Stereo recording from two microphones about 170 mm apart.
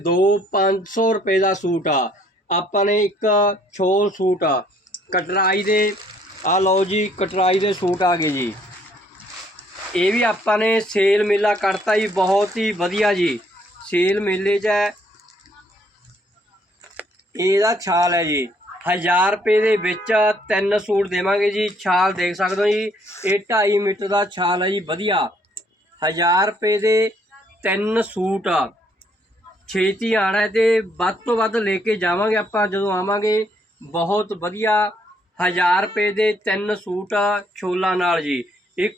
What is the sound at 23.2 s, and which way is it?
Speech, 15° right (ahead or behind).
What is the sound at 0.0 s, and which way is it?
Speech, 55° left (ahead or behind).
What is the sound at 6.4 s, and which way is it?
Speech, 45° left (ahead or behind).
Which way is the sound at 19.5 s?
5° right (ahead or behind).